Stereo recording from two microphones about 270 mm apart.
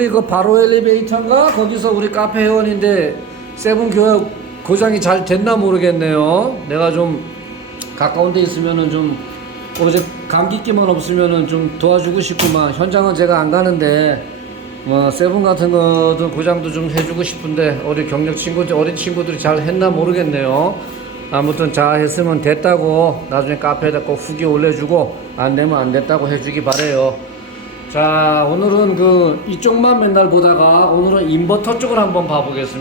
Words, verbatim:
그 바로 엘리베이터인가? 거기서 우리 카페 회원인데 세븐 교육 고장이 잘 됐나 모르겠네요. 내가 좀 가까운 데 있으면은 좀 어제 감기기만 없으면은 좀 도와주고 싶구만. 현장은 제가 안 가는데 뭐 세븐 같은 거도 고장도 좀 해주고 싶은데 우리 경력 친구들 어린 친구들이 잘 했나 모르겠네요. 아무튼 잘 했으면 됐다고 나중에 카페에다 꼭 후기 올려주고 안 되면 안 됐다고 해주기 바래요. 자, 오늘은 그 이쪽만 맨날 보다가 오늘은 인버터 쪽을 한번 봐보겠습니다.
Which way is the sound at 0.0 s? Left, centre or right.
Centre.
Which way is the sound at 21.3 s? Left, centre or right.
Centre.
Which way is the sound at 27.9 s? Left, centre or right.
Centre.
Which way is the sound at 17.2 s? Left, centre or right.
Centre.